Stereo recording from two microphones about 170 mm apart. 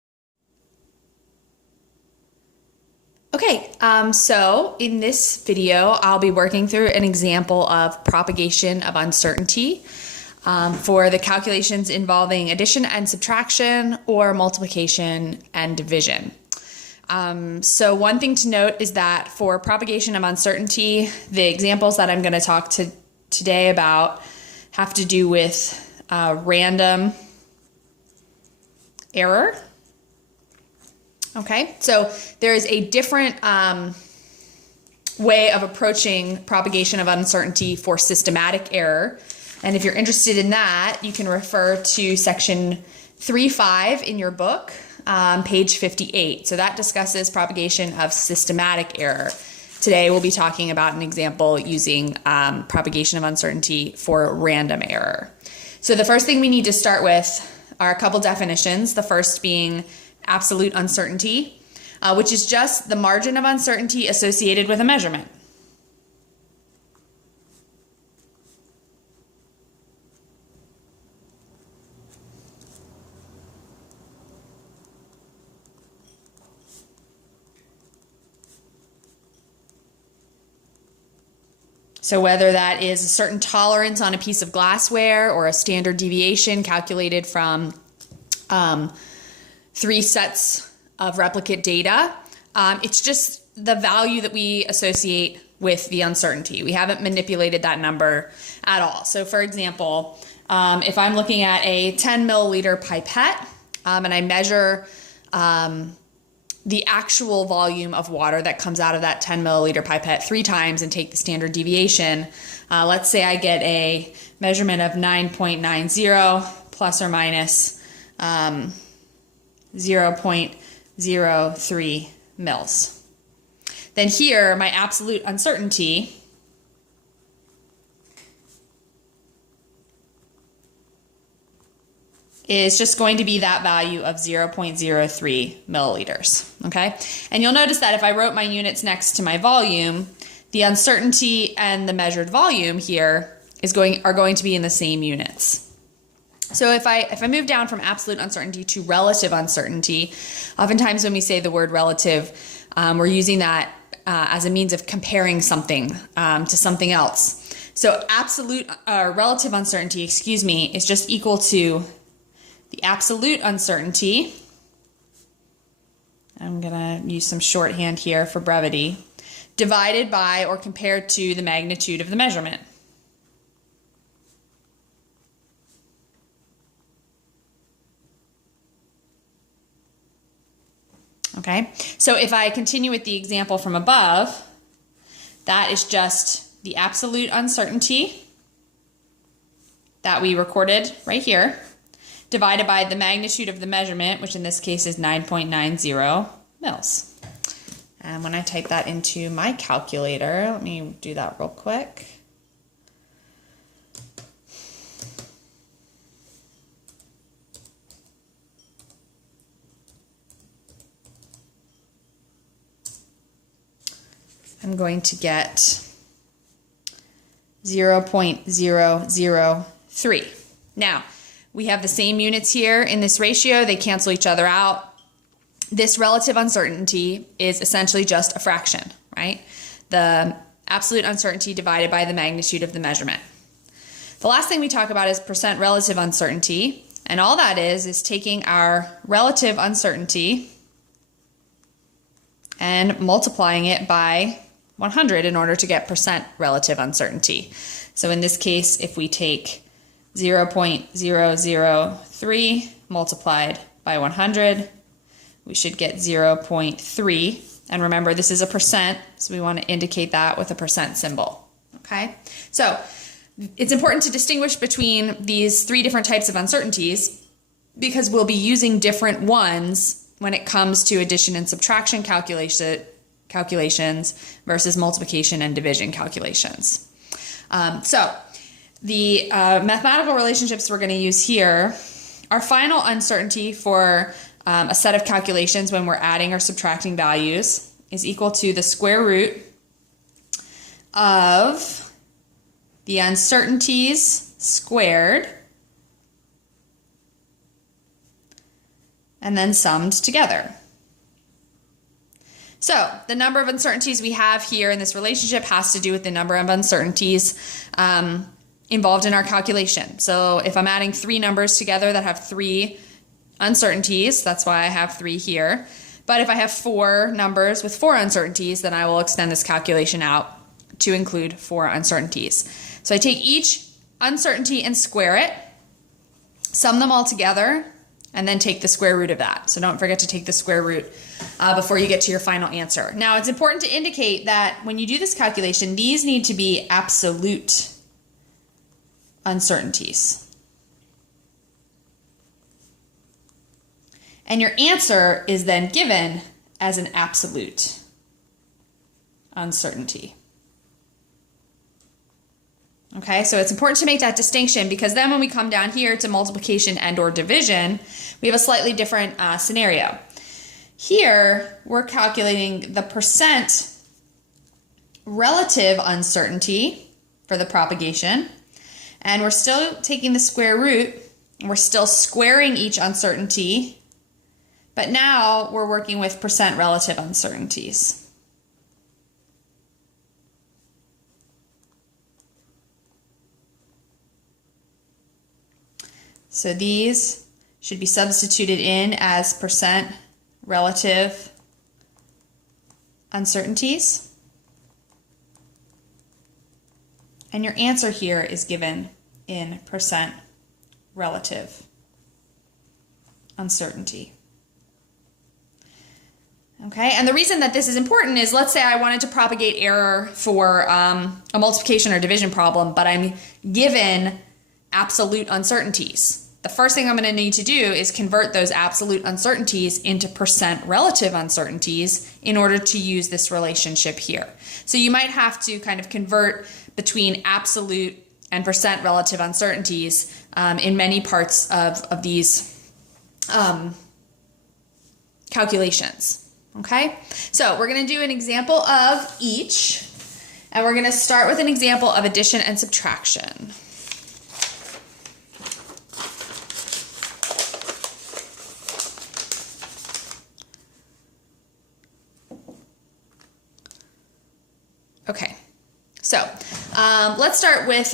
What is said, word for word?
Okay, um, so in this video, I'll be working through an example of propagation of uncertainty um, for the calculations involving addition and subtraction or multiplication and division. Um, so one thing to note is that for propagation of uncertainty, the examples that I'm going to talk to today about have to do with uh, random error. Okay, so there is a different um, way of approaching propagation of uncertainty for systematic error. And if you're interested in that, you can refer to section three point five in your book, um, page fifty-eight. So that discusses propagation of systematic error. Today we'll be talking about an example using um, propagation of uncertainty for random error. So the first thing we need to start with are a couple definitions. The first being absolute uncertainty, uh, which is just the margin of uncertainty associated with a measurement. So whether that is a certain tolerance on a piece of glassware or a standard deviation calculated from um, three sets of replicate data, um, it's just the value that we associate with the uncertainty. We haven't manipulated that number at all. So for example, um, if I'm looking at a ten milliliter pipette um, and I measure um, the actual volume of water that comes out of that ten milliliter pipette three times and take the standard deviation, uh, let's say I get a measurement of nine point nine zero plus or minus um, zero point zero three mils. Then here, my absolute uncertainty is just going to be that value of zero point zero three milliliters, okay? And you'll notice that if I wrote my units next to my volume, the uncertainty and the measured volume here is going are going to be in the same units. So if I if I move down from absolute uncertainty to relative uncertainty, oftentimes when we say the word relative, um, we're using that uh, as a means of comparing something um, to something else. So absolute uh, relative uncertainty, excuse me, is just equal to the absolute uncertainty. I'm gonna use some shorthand here for brevity, divided by or compared to the magnitude of the measurement. Okay, so if I continue with the example from above, that is just the absolute uncertainty that we recorded right here, divided by the magnitude of the measurement, which in this case is nine point nine zero mils. And when I type that into my calculator, let me do that real quick. I'm going to get zero point zero zero three. Now, we have the same units here in this ratio. They cancel each other out. This relative uncertainty is essentially just a fraction, right? The absolute uncertainty divided by the magnitude of the measurement. The last thing we talk about is percent relative uncertainty. And all that is is taking our relative uncertainty and multiplying it by one hundred in order to get percent relative uncertainty. So in this case, if we take zero point zero zero three multiplied by one hundred, we should get zero point three. And remember, this is a percent, so we want to indicate that with a percent symbol. Okay, so it's important to distinguish between these three different types of uncertainties because we'll be using different ones when it comes to addition and subtraction calculation, calculations versus multiplication and division calculations. Um, so the uh, mathematical relationships we're going to use here are final uncertainty for um, a set of calculations when we're adding or subtracting values is equal to the square root of the uncertainties squared and then summed together. So the number of uncertainties we have here in this relationship has to do with the number of uncertainties um, involved in our calculation. So if I'm adding three numbers together that have three uncertainties, that's why I have three here. But if I have four numbers with four uncertainties, then I will extend this calculation out to include four uncertainties. So I take each uncertainty and square it, sum them all together, and then take the square root of that. So don't forget to take the square root uh, before you get to your final answer. Now, it's important to indicate that when you do this calculation, these need to be absolute uncertainties. And your answer is then given as an absolute uncertainty. Okay, so it's important to make that distinction because then when we come down here to multiplication and or division, we have a slightly different uh, scenario. Here, we're calculating the percent relative uncertainty for the propagation, and we're still taking the square root, and we're still squaring each uncertainty, but now we're working with percent relative uncertainties. So these should be substituted in as percent relative uncertainties. And your answer here is given in percent relative uncertainty. Okay, and the reason that this is important is, let's say I wanted to propagate error for um, a multiplication or division problem, but I'm given absolute uncertainties. The first thing I'm going to need to do is convert those absolute uncertainties into percent relative uncertainties in order to use this relationship here. So you might have to kind of convert between absolute and percent relative uncertainties um, in many parts of, of these um, calculations. Okay, so we're going to do an example of each, and we're going to start with an example of addition and subtraction. Okay, so um, let's start with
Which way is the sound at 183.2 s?
40° left (ahead or behind).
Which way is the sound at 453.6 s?
55° left (ahead or behind).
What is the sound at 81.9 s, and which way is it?
A woman's voice, 45° left (ahead or behind).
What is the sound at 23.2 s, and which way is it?
A woman's voice, 45° left (ahead or behind).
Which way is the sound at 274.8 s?
55° left (ahead or behind).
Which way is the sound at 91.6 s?
60° left (ahead or behind).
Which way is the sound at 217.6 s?
40° left (ahead or behind).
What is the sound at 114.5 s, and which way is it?
Speech, 45° left (ahead or behind).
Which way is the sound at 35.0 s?
60° left (ahead or behind).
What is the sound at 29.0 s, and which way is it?
A woman's voice, 45° left (ahead or behind).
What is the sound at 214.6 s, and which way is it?
A woman's voice, 60° left (ahead or behind).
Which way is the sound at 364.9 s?
40° left (ahead or behind).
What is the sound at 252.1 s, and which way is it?
A woman's voice, 40° left (ahead or behind).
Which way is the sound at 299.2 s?
45° left (ahead or behind).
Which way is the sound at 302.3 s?
45° left (ahead or behind).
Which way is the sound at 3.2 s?
55° left (ahead or behind).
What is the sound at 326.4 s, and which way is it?
A woman's voice, 50° left (ahead or behind).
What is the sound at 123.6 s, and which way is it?
Speech, 55° left (ahead or behind).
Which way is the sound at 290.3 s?
40° left (ahead or behind).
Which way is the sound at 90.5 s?
55° left (ahead or behind).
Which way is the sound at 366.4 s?
45° left (ahead or behind).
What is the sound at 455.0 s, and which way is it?
Hiccup, 55° left (ahead or behind).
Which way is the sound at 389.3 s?
40° left (ahead or behind).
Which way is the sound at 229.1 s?
55° left (ahead or behind).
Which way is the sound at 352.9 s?
40° left (ahead or behind).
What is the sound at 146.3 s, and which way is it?
A woman's voice, 55° left (ahead or behind).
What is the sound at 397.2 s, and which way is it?
A woman's voice, 45° left (ahead or behind).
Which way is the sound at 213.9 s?
40° left (ahead or behind).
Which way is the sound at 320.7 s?
55° left (ahead or behind).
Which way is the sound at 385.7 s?
40° left (ahead or behind).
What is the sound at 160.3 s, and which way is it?
A woman's voice, 40° left (ahead or behind).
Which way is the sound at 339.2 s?
40° left (ahead or behind).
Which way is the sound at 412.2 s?
55° left (ahead or behind).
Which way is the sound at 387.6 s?
40° left (ahead or behind).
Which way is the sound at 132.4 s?
45° left (ahead or behind).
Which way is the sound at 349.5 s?
35° left (ahead or behind).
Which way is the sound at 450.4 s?
55° left (ahead or behind).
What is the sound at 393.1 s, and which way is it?
A woman's voice, 45° left (ahead or behind).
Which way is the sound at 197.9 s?
50° left (ahead or behind).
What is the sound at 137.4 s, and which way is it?
A woman's voice, 40° left (ahead or behind).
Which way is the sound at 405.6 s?
40° left (ahead or behind).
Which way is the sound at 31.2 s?
50° left (ahead or behind).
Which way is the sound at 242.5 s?
45° left (ahead or behind).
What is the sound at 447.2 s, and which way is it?
Crumpling, 30° right (ahead or behind).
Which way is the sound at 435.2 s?
55° left (ahead or behind).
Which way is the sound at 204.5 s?
35° left (ahead or behind).